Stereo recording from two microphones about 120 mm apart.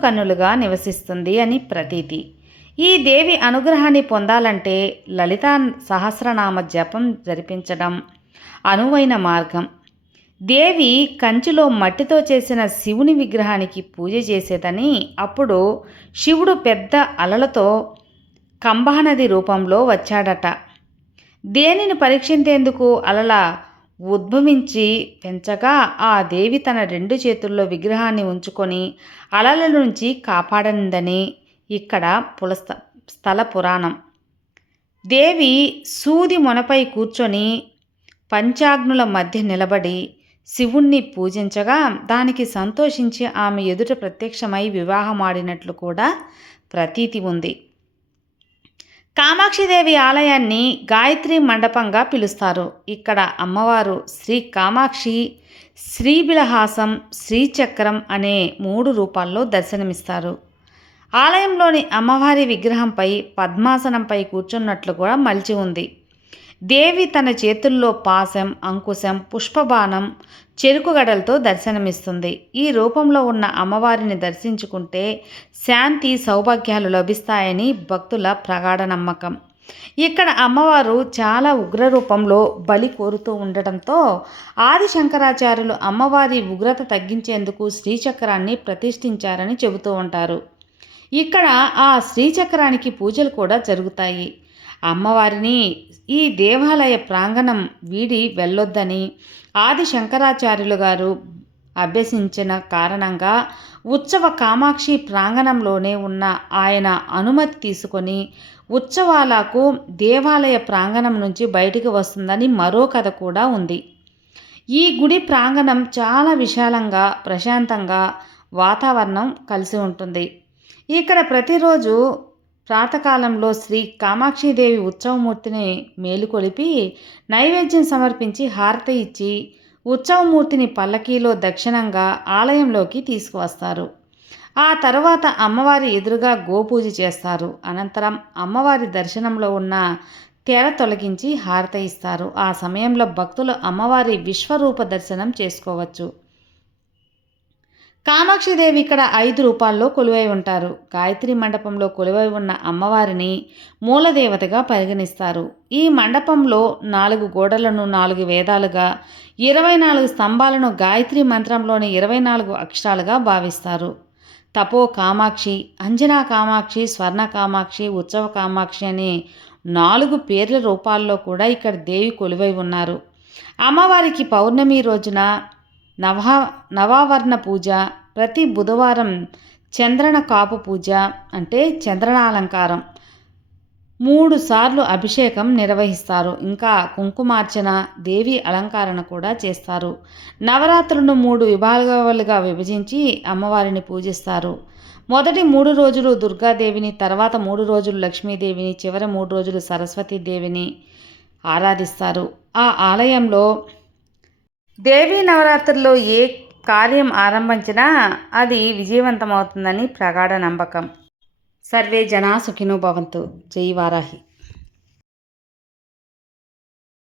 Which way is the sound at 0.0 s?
15° right (ahead or behind).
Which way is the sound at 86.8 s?
35° right (ahead or behind).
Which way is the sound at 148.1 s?
35° right (ahead or behind).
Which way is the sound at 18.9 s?
10° right (ahead or behind).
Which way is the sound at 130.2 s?
30° right (ahead or behind).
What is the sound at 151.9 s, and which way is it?
Speech, 35° right (ahead or behind).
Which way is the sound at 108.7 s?
30° right (ahead or behind).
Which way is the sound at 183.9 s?
30° right (ahead or behind).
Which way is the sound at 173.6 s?
40° right (ahead or behind).